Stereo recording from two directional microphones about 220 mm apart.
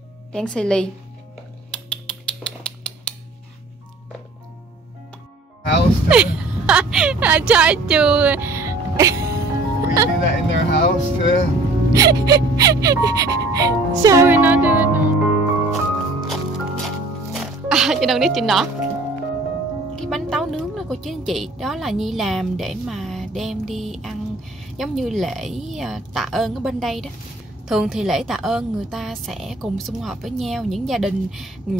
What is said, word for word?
đen xì lì. House. I tried to. We do that in their house too. Sao we're not doing it? À, chị đâu biết chuyện đó. Cái bánh táo nướng đó cô chú anh chị, đó là Nhi làm để mà đem đi ăn giống như lễ tạ ơn ở bên đây đó. Thường thì lễ tạ ơn người ta sẽ cùng sum họp với nhau, những gia đình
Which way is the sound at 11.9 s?
15° right (ahead or behind).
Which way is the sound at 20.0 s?
Centre (ahead or behind).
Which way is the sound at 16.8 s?
Centre (ahead or behind).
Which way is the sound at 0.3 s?
5° left (ahead or behind).